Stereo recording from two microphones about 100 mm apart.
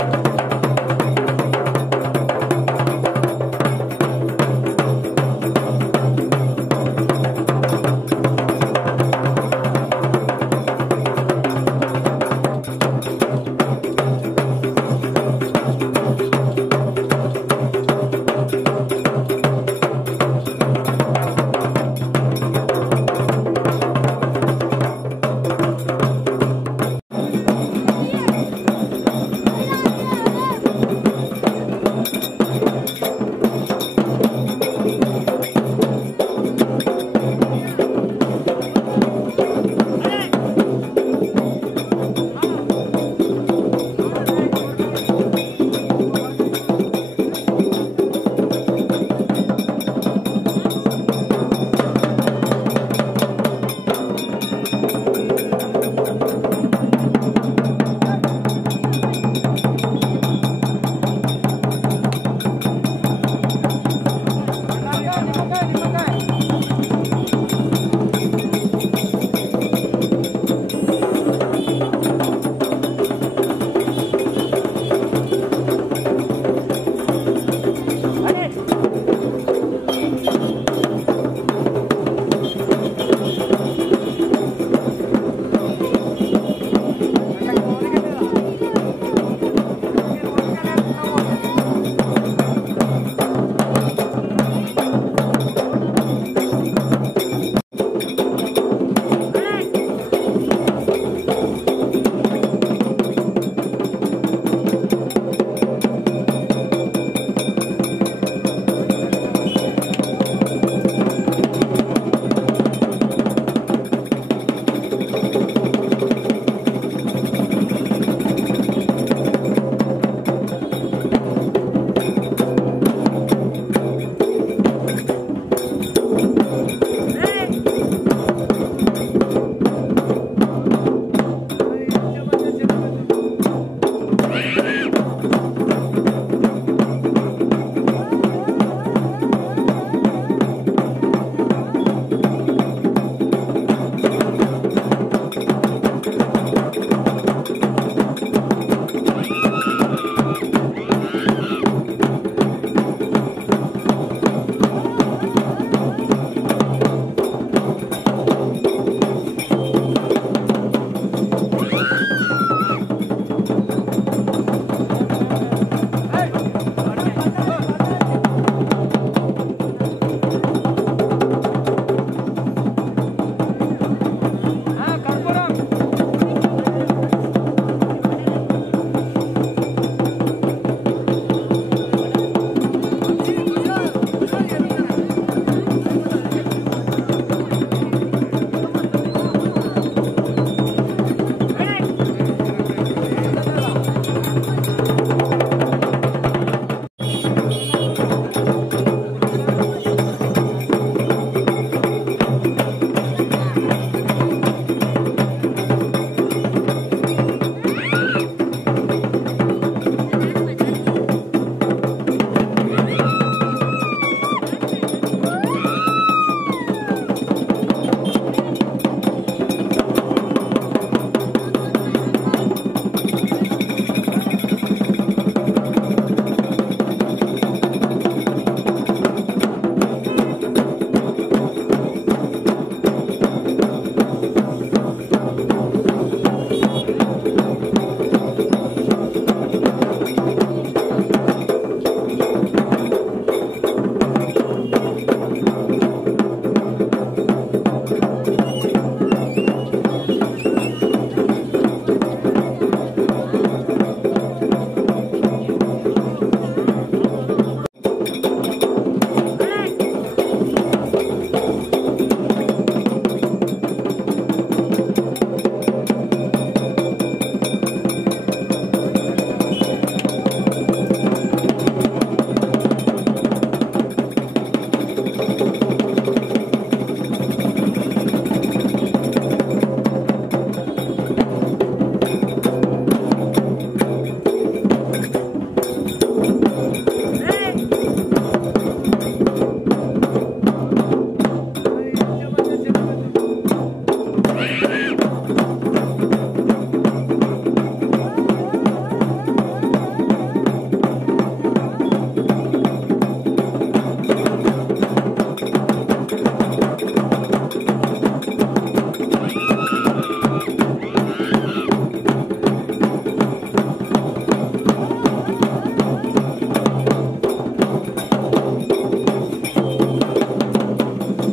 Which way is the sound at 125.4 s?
45° left (ahead or behind).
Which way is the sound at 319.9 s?
40° left (ahead or behind).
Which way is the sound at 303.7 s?
20° left (ahead or behind).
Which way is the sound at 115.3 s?
40° left (ahead or behind).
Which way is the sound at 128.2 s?
20° left (ahead or behind).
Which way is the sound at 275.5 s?
40° left (ahead or behind).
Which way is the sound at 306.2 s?
30° left (ahead or behind).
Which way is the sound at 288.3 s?
20° left (ahead or behind).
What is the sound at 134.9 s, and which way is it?
Music, 20° left (ahead or behind).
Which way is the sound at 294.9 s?
20° left (ahead or behind).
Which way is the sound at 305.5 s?
20° left (ahead or behind).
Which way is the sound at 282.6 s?
35° left (ahead or behind).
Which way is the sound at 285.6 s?
45° left (ahead or behind).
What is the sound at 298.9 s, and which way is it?
Music, 30° left (ahead or behind).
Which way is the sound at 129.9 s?
35° left (ahead or behind).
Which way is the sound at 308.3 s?
35° left (ahead or behind).